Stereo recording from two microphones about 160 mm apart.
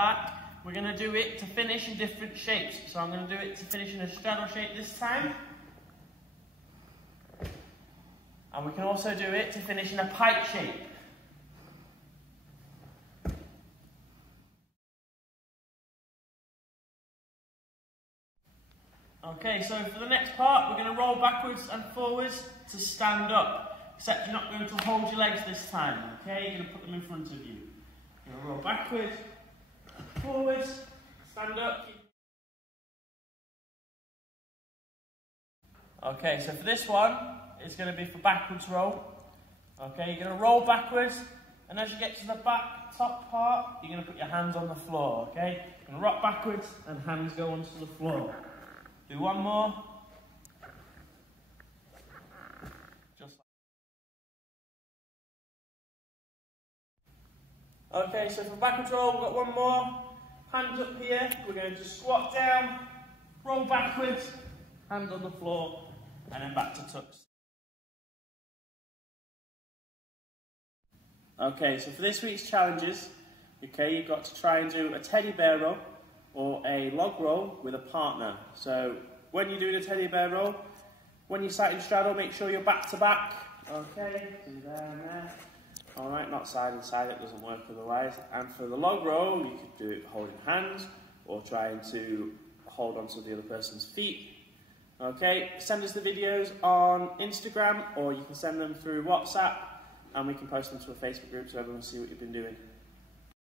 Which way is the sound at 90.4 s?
25° right (ahead or behind).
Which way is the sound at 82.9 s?
20° right (ahead or behind).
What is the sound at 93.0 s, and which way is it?
Speech, 25° right (ahead or behind).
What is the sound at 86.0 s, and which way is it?
Speech, 25° right (ahead or behind).